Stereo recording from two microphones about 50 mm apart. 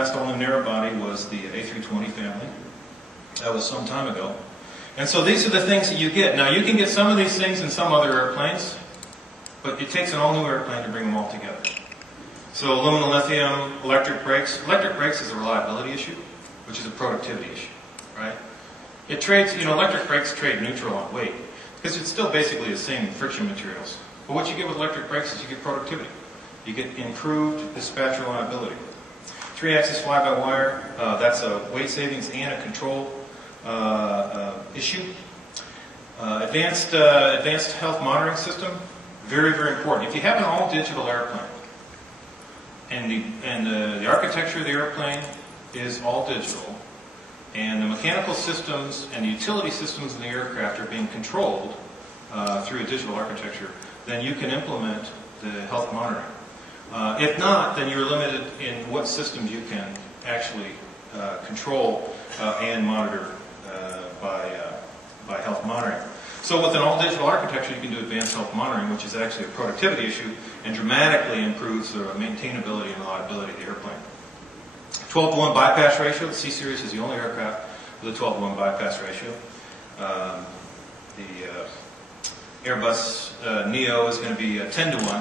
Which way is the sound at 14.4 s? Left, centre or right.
Left.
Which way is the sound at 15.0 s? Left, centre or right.
Centre.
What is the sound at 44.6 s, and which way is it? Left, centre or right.
A man's voice, left.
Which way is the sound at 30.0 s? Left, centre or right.
Centre.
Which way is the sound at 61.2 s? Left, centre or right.
Centre.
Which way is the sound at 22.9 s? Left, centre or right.
Left.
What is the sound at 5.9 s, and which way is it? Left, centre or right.
A man's voice, left.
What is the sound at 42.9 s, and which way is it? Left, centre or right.
A man's voice, centre.